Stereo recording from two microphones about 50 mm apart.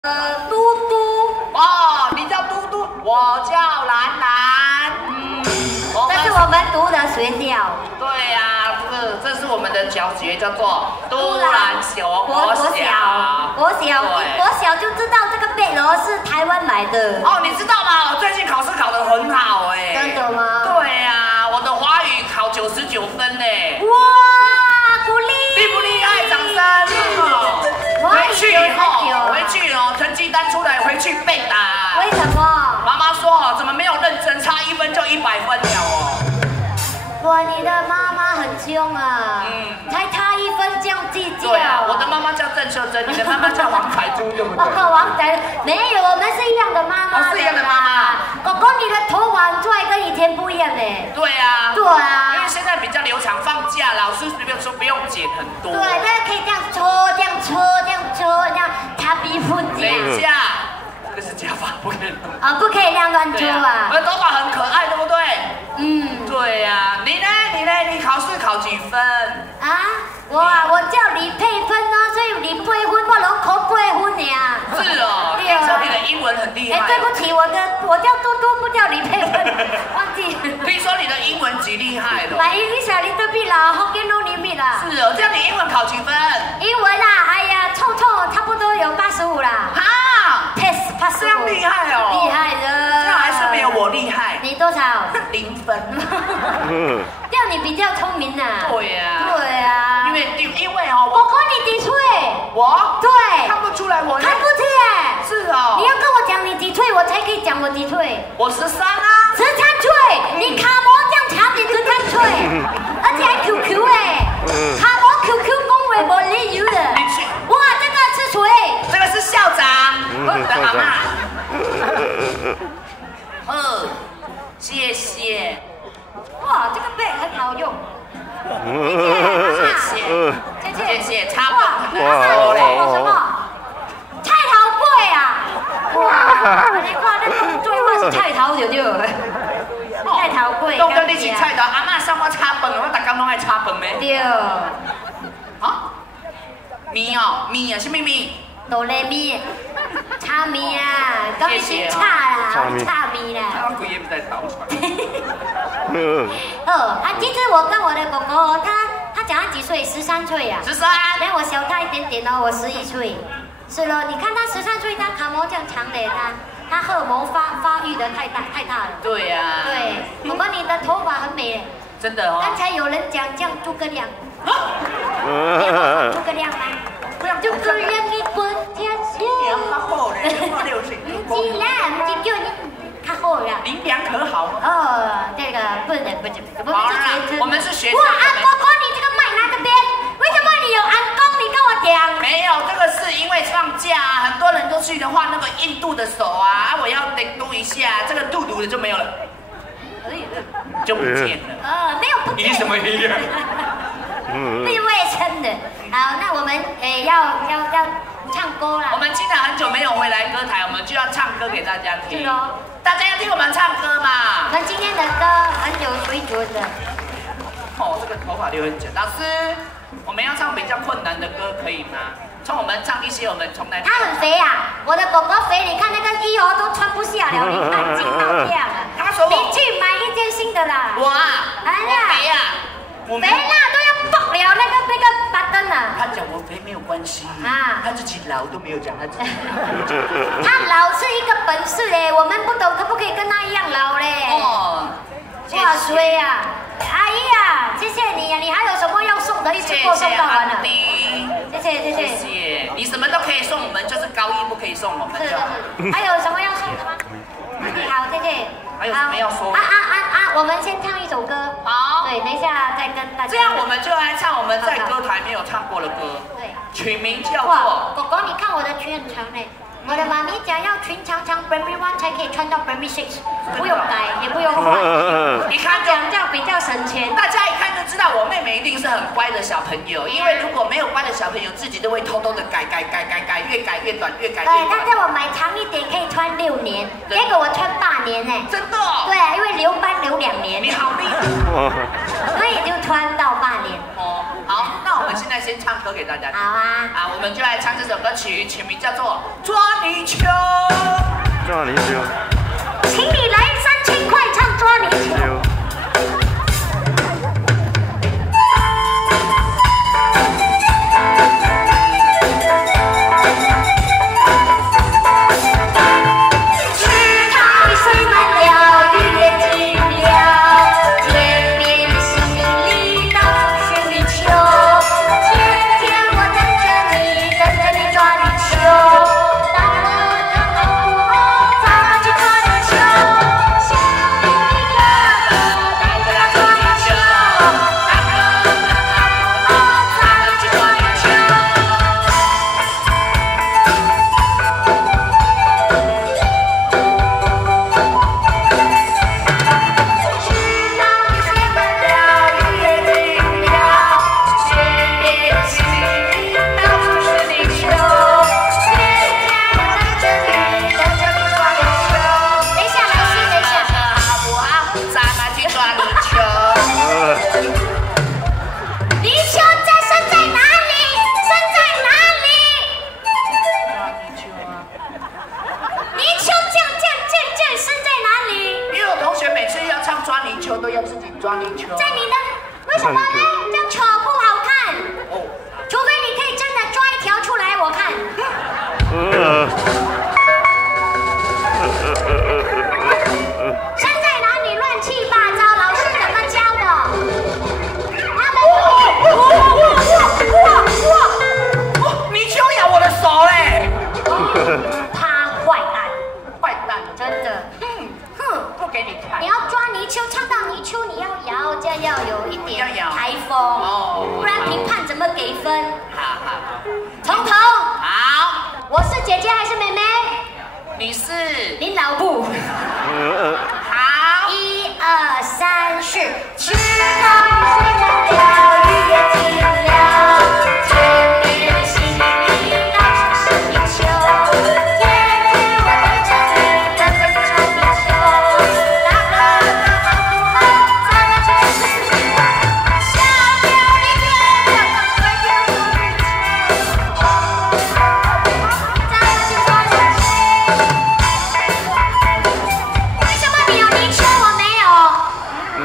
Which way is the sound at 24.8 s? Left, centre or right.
Centre.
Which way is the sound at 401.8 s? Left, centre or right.
Right.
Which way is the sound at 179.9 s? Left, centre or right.
Centre.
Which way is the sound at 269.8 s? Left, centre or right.
Centre.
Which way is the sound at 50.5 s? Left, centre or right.
Centre.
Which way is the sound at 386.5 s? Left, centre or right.
Centre.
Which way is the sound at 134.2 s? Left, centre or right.
Centre.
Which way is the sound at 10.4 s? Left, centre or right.
Centre.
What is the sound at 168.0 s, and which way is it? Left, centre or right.
A woman's voice, centre.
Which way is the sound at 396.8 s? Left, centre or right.
Centre.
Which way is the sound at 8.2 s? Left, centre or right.
Centre.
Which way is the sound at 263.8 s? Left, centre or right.
Centre.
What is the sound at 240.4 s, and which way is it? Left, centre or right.
A woman's voice, centre.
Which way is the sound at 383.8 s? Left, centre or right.
Centre.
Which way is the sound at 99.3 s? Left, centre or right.
Centre.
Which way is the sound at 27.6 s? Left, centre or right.
Centre.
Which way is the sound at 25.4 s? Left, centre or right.
Centre.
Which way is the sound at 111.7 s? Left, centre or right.
Centre.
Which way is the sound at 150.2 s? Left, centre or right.
Centre.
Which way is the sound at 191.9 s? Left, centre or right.
Centre.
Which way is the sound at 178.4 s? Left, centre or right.
Centre.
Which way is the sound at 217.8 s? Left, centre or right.
Centre.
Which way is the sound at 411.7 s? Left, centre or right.
Centre.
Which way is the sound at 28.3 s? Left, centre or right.
Centre.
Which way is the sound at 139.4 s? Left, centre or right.
Right.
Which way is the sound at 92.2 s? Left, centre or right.
Right.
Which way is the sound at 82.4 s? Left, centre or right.
Centre.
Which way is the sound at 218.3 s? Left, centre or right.
Centre.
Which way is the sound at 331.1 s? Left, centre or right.
Centre.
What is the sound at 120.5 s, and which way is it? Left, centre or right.
A woman's voice, centre.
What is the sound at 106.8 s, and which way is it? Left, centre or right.
A woman's voice, centre.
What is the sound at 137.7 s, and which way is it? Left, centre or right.
A woman's voice, centre.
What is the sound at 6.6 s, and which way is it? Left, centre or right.
A woman's voice, centre.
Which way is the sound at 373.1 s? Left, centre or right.
Centre.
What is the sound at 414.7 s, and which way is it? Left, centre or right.
Music, centre.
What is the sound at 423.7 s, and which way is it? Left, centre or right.
Child singing, centre.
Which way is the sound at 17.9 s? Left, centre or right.
Right.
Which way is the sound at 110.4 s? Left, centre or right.
Centre.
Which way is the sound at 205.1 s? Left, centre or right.
Centre.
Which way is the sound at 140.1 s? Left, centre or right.
Centre.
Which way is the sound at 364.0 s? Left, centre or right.
Centre.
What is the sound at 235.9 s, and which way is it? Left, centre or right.
A woman's voice, centre.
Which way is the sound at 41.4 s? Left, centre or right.
Centre.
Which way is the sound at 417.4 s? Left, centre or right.
Centre.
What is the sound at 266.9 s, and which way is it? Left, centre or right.
A woman's voice, centre.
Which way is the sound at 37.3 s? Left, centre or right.
Right.